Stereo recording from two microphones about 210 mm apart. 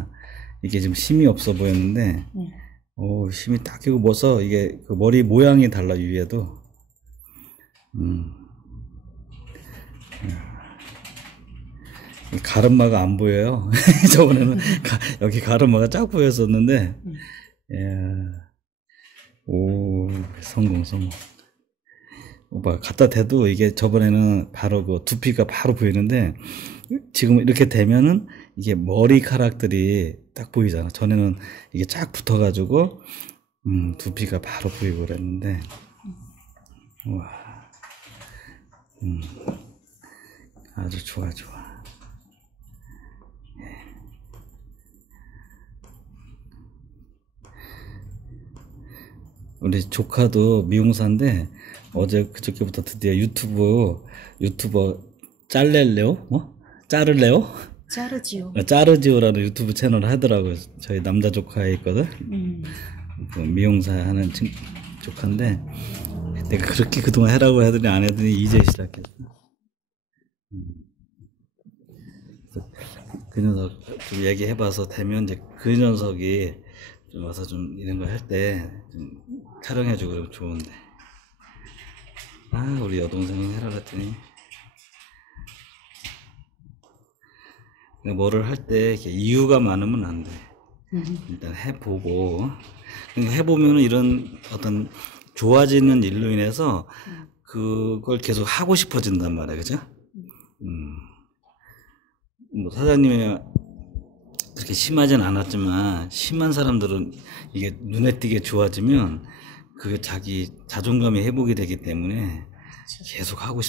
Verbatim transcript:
이게 좀 힘이 없어 보였는데 네. 오, 힘이 딱 끼고 모서 이게 그 머리 모양이 달라 위에도. 음. 가르마가 안 보여요. 저번에는 가, 여기 가르마가 쫙 보였었는데, 예. 오, 성공, 성공. 오빠, 갖다 대도 이게 저번에는 바로 그 두피가 바로 보이는데, 지금 이렇게 되면은 이게 머리카락들이 딱 보이잖아. 전에는 이게 쫙 붙어가지고, 음, 두피가 바로 보이고 그랬는데, 와, 음, 아주 좋아, 좋아. 우리 조카도 미용사인데 어제 그저께부터 드디어 유튜브 유튜버 짤렐레오? 어? 자를레오? 자르지오. 자르지오라는 유튜브 채널을 하더라고요. 저희 남자 조카에 있거든. 음. 그 미용사 하는 친, 조카인데 내가 그렇게 그동안 해라고 하더니 안 하더니 이제 시작했어. 음. 그 녀석 좀 얘기해봐서 되면 이제 그 녀석이 좀 와서 좀 이런 거 할 때 좀 촬영해주고 그러면 좋은데. 아, 우리 여동생은 해라 그랬더니. 뭐를 할 때 이유가 많으면 안 돼. 일단 해보고. 해보면 이런 어떤 좋아지는 일로 인해서 그걸 계속 하고 싶어진단 말이야. 그죠? 음. 뭐 사장님이 그렇게 심하진 않았지만 심한 사람들은 이게 눈에 띄게 좋아지면 그게 자기 자존감이 회복이 되기 때문에 계속 하고 싶어.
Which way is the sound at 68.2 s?
55° right (ahead or behind).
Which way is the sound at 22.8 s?
50° right (ahead or behind).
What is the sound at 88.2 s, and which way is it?
Speech, 90° right.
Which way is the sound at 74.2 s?
90° right.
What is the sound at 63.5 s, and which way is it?
Speech, 45° right (ahead or behind).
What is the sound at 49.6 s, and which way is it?
Speech, 45° right (ahead or behind).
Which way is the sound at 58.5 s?
45° right (ahead or behind).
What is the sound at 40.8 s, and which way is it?
Speech, 45° right (ahead or behind).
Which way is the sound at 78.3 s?
80° right.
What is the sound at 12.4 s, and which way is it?
Speech, 50° right (ahead or behind).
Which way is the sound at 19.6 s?
50° right (ahead or behind).